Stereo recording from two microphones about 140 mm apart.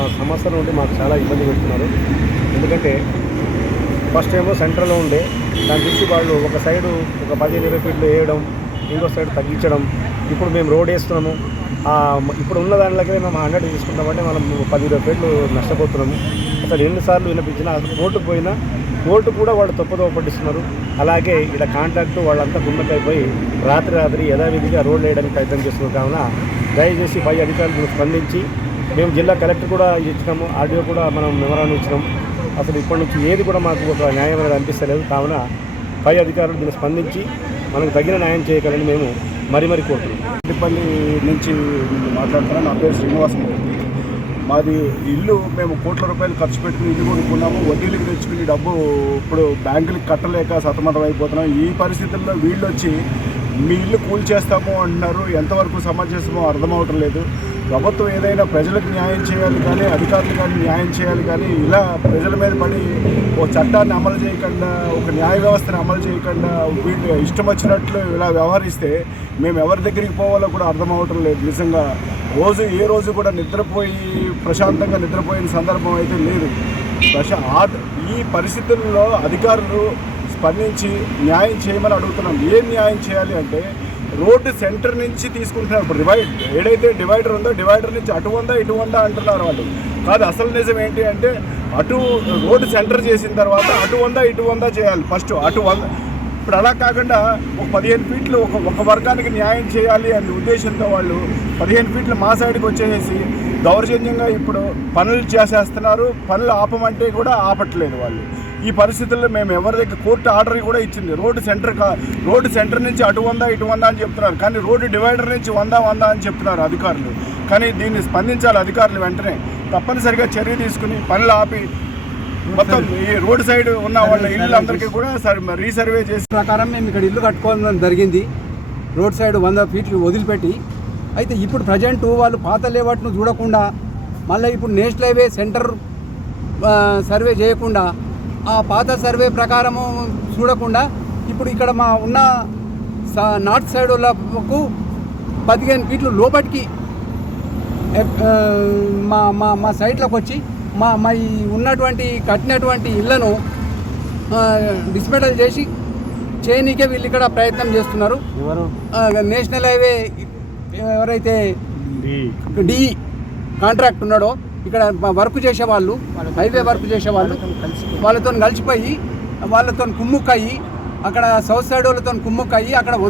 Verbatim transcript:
సంవత్సరం నుండి మాకు చాలా ఇబ్బంది పెడుతున్నారు. ఎందుకంటే ఫస్ట్ ఏమో సెంటర్లో ఉండే దాని తీసి వాళ్ళు ఒక సైడు ఒక పదిహేను ఇరవై ఫీట్లు వేయడం, ఇంకో సైడ్ తగ్గించడం. ఇప్పుడు మేము రోడ్ వేస్తున్నాము, ఇప్పుడు ఉన్న దానిలోకే మేము హండ్రెడ్ తీసుకుంటామంటే మనం పది ఇరవై ఫీట్లు నష్టపోతున్నాము. అసలు ఎన్నిసార్లు వినిపించినా కోర్టుకు పోయినా కోర్టు కూడా వాళ్ళు తప్పుదోవ పట్టిస్తున్నారు. అలాగే ఇలా కాంట్రాక్టు వాళ్ళంతా గుమ్మకైపోయి రాత్రి రాత్రి యథావిధిగా రోడ్లు వేయడానికి ప్రయత్నం చేస్తున్నారు. కావున దయచేసి పై అధికారులు స్పందించి, మేము జిల్లా కలెక్టర్ కూడా ఇచ్చినాము, ఆర్డీఓ కూడా మనం మెమరాండం ఇచ్చినాం. అసలు ఇప్పటి నుంచి ఏది కూడా మాకు ఒక న్యాయం అనేది అనిపిస్తలేదు. కావున పై అధికారులు దీన్ని స్పందించి మనకు తగిన న్యాయం చేయగలని మేము మరీ మరీ కోరుతున్నాం. టిప్పల్లి నుంచి మాట్లాడుతున్నాను. నా పేరు శ్రీనివాసమూర్తి. మాది ఇల్లు మేము కోట్ల రూపాయలు ఖర్చు పెట్టుకుని ఇల్లు కొనుక్కున్నాము. వడ్డీలకు తెచ్చుకుని డబ్బు ఇప్పుడు బ్యాంకులకు కట్టలేక సతమతం అయిపోతున్నాం. ఈ పరిస్థితుల్లో వీళ్ళు వచ్చి మీ ఇల్లు కూల్ చేస్తాము అంటున్నారు. ఎంతవరకు సమంజసమో అర్థమవటం లేదు. ప్రభుత్వం ఏదైనా ప్రజలకు న్యాయం చేయాలి కానీ, అధికారులు కానీ న్యాయం చేయాలి కానీ, ఇలా ప్రజల మీద పడి ఒక చట్టాన్ని అమలు చేయకుండా, ఒక న్యాయ వ్యవస్థను అమలు చేయకుండా వీళ్ళు ఇష్టం వచ్చినట్లు ఇలా వ్యవహరిస్తే మేము ఎవరి దగ్గరికి పోవాలో కూడా అర్థమవటం లేదు. నిజంగా రోజు ఏ రోజు కూడా నిద్రపోయి ప్రశాంతంగా నిద్రపోయిన సందర్భం అయితే లేదు. ప్రశా ఈ పరిస్థితుల్లో అధికారులు స్పందించి న్యాయం చేయమని అడుగుతున్నాం. ఏం న్యాయం చేయాలి అంటే, రోడ్డు సెంటర్ నుంచి తీసుకుంటున్నారు. ఇప్పుడు డివైడ్ ఏదైతే డివైడర్ ఉందో డివైడర్ నుంచి అటు ఉందా ఇటు ఉందా అంటున్నారు వాళ్ళు. కాదు, అసలు నిజం ఏంటి అంటే, అటు రోడ్డు సెంటర్ చేసిన తర్వాత అటు ఉందా ఇటు ఉందా చేయాలి. ఫస్ట్ అటు వంద ఇప్పుడు అలా కాకుండా ఒక పదిహేను ఫీట్లు ఒక ఒక వర్గానికి న్యాయం చేయాలి అనే ఉద్దేశంతో వాళ్ళు పదిహేను ఫీట్లు మా సైడ్కి వచ్చేసి దౌర్జన్యంగా ఇప్పుడు పనులు చేసేస్తున్నారు. పనులు ఆపమంటే కూడా ఆపట్లేదు వాళ్ళు. ఈ పరిస్థితుల్లో మేము ఎవరి దగ్గర కోర్టు ఆర్డర్ కూడా ఇచ్చింది. రోడ్డు సెంటర్ కా రోడ్డు సెంటర్ నుంచి అటు వందా ఇటు వందా అని చెప్తున్నారు, కానీ రోడ్డు డివైడర్ నుంచి వందా వందా అని చెప్తున్నారు అధికారులు. కానీ దీన్ని స్పందించాలి అధికారులు. వెంటనే తప్పనిసరిగా చర్య తీసుకుని పనులు ఆపి మొత్తం ఈ రోడ్డు సైడ్ ఉన్న వాళ్ళ ఇళ్ళందరికీ కూడా రీసర్వే చేసే ప్రకారం మేము ఇక్కడ ఇల్లు కట్టుకోవడం జరిగింది. రోడ్ సైడ్ వంద ఫీట్లు వదిలిపెట్టి. అయితే ఇప్పుడు ప్రజెంట్ వాళ్ళు పాత లేఅవుట్ను చూడకుండా మళ్ళీ ఇప్పుడు నేషనల్ హైవే సెంటర్ సర్వే చేయకుండా, ఆ పాత సర్వే ప్రకారము చూడకుండా ఇప్పుడు ఇక్కడ మా ఉన్న నార్త్ సైడ్ వాళ్ళకు పదిహేను ఫీట్లు లోపలికి మా మా మా సైట్లోకి వచ్చి మా మా ఉన్నటువంటి కట్టినటువంటి ఇళ్లను డిస్మెటల్ చేసి చేయనీకే వీళ్ళు ఇక్కడ ప్రయత్నం చేస్తున్నారు. నేషనల్ హైవే ఎవరైతే డి కాంట్రాక్ట్ ఉన్నాడో ఇక్కడ వర్క్ చేసేవాళ్ళు, హైవే వర్క్ చేసేవాళ్ళు వాళ్ళతో కలిసిపోయి వాళ్ళతో కుమ్ముక్కయ్యి, అక్కడ సౌత్ సైడ్ వాళ్ళతో కుమ్ముక్కయ్యి అక్కడ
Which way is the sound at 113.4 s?
15° left (ahead or behind).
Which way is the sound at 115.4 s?
15° left (ahead or behind).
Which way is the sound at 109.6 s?
15° left (ahead or behind).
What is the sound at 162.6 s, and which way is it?
Speech, 15° left (ahead or behind).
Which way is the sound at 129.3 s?
20° left (ahead or behind).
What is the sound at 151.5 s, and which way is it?
Speech, 15° left (ahead or behind).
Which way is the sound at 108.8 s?
45° left (ahead or behind).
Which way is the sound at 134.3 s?
20° left (ahead or behind).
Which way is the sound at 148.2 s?
20° left (ahead or behind).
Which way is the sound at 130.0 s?
15° left (ahead or behind).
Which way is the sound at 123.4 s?
10° left (ahead or behind).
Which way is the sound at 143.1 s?
15° left (ahead or behind).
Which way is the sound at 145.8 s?
15° left (ahead or behind).